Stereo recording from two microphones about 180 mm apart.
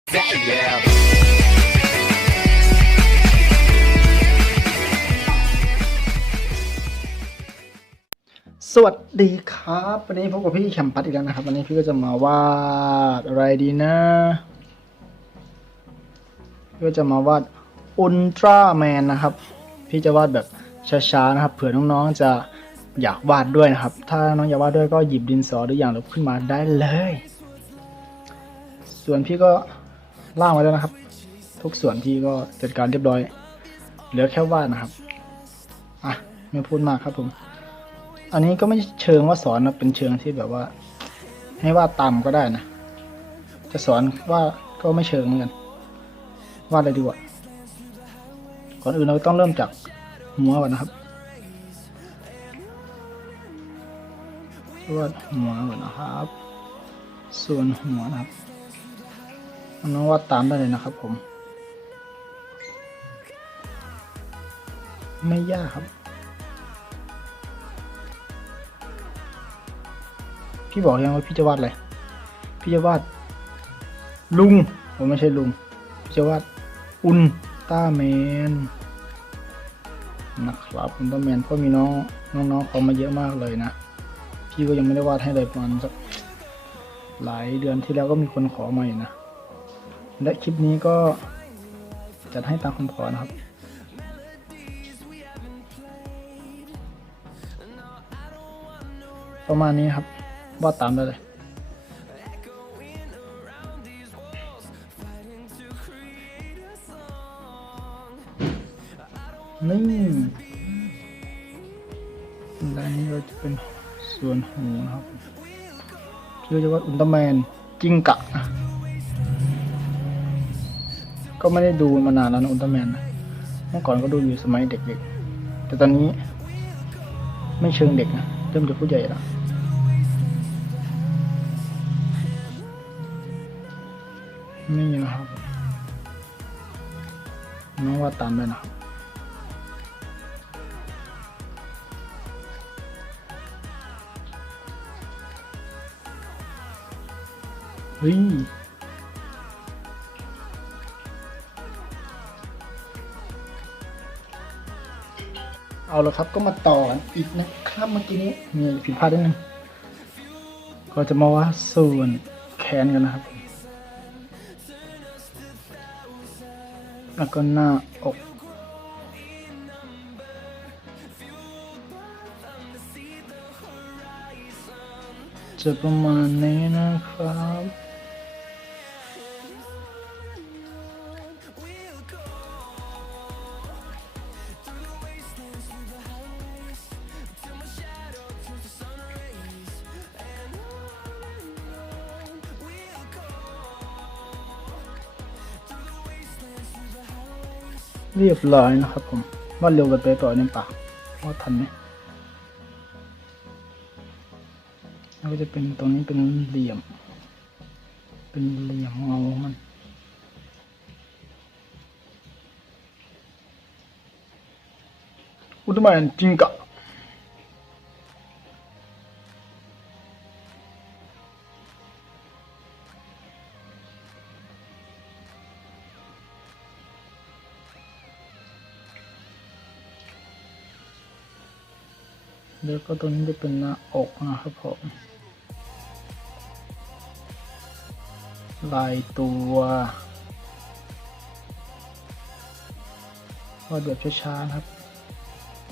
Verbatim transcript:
Yeah.สวัสดีครับวันนี้พบกับพี่แคมปัสอีกแล้วนะครับวันนี้พี่ก็จะมาวาดอะไรดีนะพี่ก็จะมาวาดอุลตร้าแมนนะครับพี่จะวาดแบบช้าๆนะครับเผื่อน้องๆจะอยากวาดด้วยนะครับถ้าน้องอยากวาดด้วยก็หยิบดินสอหรืออย่างลบขึ้นมาได้เลยส่วนพี่ก็ล่างไว้แล้วนะครับทุกส่วนพี่ก็จัดการเรียบร้อยเหลือแค่วาดนะครับอ่ะไม่พูดมากครับผมอันนี้ก็ไม่เชิงว่าสอนนะเป็นเชิงที่แบบว่าให้วาดตามก็ได้นะจะสอนว่าก็ไม่เชิงเหมือนกันวาดเลยดีกว่าก่อนอื่นเราต้องเริ่มจากหัวก่อนนะครับวาดหัวก่อนนะครับส่วนหัวนะครับน้องวาดตามได้เลยนะครับผมไม่ยากครับพี่บอกยังว่าพี่จะวาดอะไรพี่จะวาดลุงผมไม่ใช่ลุงพี่จะวาดอุลตร้าแมนนะครับอุลตร้าแมนก็มีน้องน้องๆเขามาเยอะมากเลยนะพี่ก็ยังไม่ได้วาดให้เลยประมาณสักหลายเดือนที่แล้วก็มีคนขอมาอยู่นะและคลิปนี้ก็จัดให้ตามคำขอนะครับประมาณนี้ครับวาดตามได้เลยนี่ด้านนี้ก็จะเป็นส่วนหูนะครับพี่จะวาดอุลตร้าแมนกิ้งก่าก็ไม่ได้ดูมานานแล้วนะอุลตร้าแมนนะเมื่อก่อนก็ดูอยู่สมัยเด็กๆแต่ตอนนี้ไม่เชิงเด็กนะเริ่มจากผู้ใหญ่แล้วนี่นะครับน้องวาดตามเลยนะครับเฮ้ยเอาละครับก็มาต่อกันอีกนะครับเมื่อกี้นี้มีผิดพลาดนิดนึงก็จะมาวาดส่วนแขนกันนะครับแล้วก็หน้าอกจะประมาณนี้นะครับเรียบร้อยนะครับผมวาดเร็วไปต่อในปากวาดทันไหมแล้วก็จะเป็นตรงนี้เป็นเหลี่ยมเป็นเหลี่ยมเงามันอุลตร้าแมนกิ้งก่าแล้วก็ตัวนี้จะเป็นหน้าอกนะครับผมลายตัววาดแบบช้าๆครับ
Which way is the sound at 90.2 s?
10° left (ahead or behind).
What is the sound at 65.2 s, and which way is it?
Speech, 5° left (ahead or behind).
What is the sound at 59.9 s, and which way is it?
Speech, 5° left (ahead or behind).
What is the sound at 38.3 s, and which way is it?
Speech, 5° left (ahead or behind).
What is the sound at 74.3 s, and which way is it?
Speech, 5° left (ahead or behind).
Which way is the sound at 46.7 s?
Centre (ahead or behind).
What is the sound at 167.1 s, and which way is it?
Speech, 15° left (ahead or behind).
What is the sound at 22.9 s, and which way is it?
Speech, 5° right (ahead or behind).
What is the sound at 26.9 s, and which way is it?
Speech, 10° left (ahead or behind).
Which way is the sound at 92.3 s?
10° left (ahead or behind).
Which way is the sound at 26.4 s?
Centre (ahead or behind).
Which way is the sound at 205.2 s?
15° left (ahead or behind).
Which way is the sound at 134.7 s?
5° left (ahead or behind).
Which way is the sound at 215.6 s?
10° left (ahead or behind).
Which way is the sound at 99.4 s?
5° left (ahead or behind).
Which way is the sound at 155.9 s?
15° left (ahead or behind).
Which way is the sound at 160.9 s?
10° left (ahead or behind).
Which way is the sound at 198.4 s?
15° left (ahead or behind).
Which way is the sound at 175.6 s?
Centre (ahead or behind).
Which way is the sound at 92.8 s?
Centre (ahead or behind).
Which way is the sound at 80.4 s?
Centre (ahead or behind).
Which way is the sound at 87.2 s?
10° left (ahead or behind).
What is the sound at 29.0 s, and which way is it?
Speech, 5° left (ahead or behind).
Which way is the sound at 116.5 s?
5° left (ahead or behind).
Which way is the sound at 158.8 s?
10° left (ahead or behind).